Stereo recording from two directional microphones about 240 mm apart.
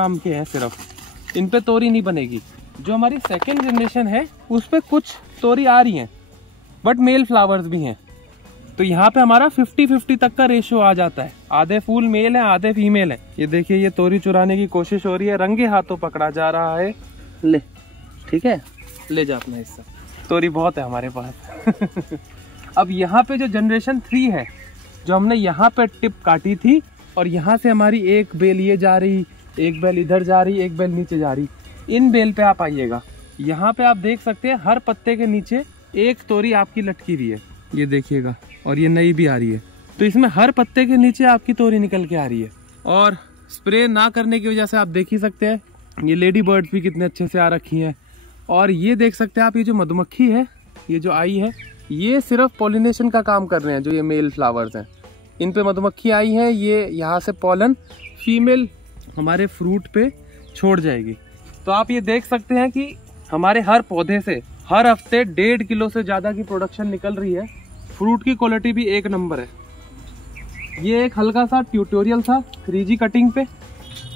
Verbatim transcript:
आम के हैं सिर्फ, इन पे तोरी नहीं बनेगी। जो हमारी सेकेंड जनरेशन है उस पे कुछ तोरी आ रही हैं बट मेल फ्लावर्स भी हैं। तो यहाँ पे हमारा फिफ्टी फिफ्टी तक का रेशियो आ जाता है, आधे फूल मेल है आधे फीमेल है। ये देखिए ये तोरी चुराने की कोशिश हो रही है, रंगे हाथों पकड़ा जा रहा है। ले ठीक है, ले जा अपना हिस्सा, तोरी बहुत है हमारे पास। अब यहाँ पे जो जनरेशन थ्री है, जो हमने यहाँ पे टिप काटी थी और यहाँ से हमारी एक बेल ये जा रही, एक बेल इधर जा रही, एक बेल नीचे जा रही, इन बेल पे आप आइएगा। यहाँ पे आप देख सकते हैं हर पत्ते के नीचे एक तोरी आपकी लटकी हुई है, ये देखिएगा, और ये नई भी आ रही है। तो इसमें हर पत्ते के नीचे आपकी तोरी निकल के आ रही है। और स्प्रे ना करने की वजह से आप देख ही सकते हैं ये लेडी बर्ड्स भी कितने अच्छे से आ रखी हैं। और ये देख सकते हैं आप, ये जो मधुमक्खी है, ये जो आई है, ये सिर्फ पॉलिनेशन का काम कर रहे हैं। जो ये मेल फ्लावर्स हैं इन पे मधुमक्खी आई है, ये यहाँ से पॉलन फीमेल हमारे फ्रूट पे छोड़ जाएगी। तो आप ये देख सकते हैं कि हमारे हर पौधे से हर हफ्ते डेढ़ किलो से ज़्यादा की प्रोडक्शन निकल रही है। फ्रूट की क्वालिटी भी एक नंबर है। ये एक हल्का सा ट्यूटोरियल था थ्री जी कटिंग पे।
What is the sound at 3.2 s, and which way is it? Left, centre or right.
Speech, centre.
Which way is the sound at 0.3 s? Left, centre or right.
Centre.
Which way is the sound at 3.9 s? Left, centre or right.
Right.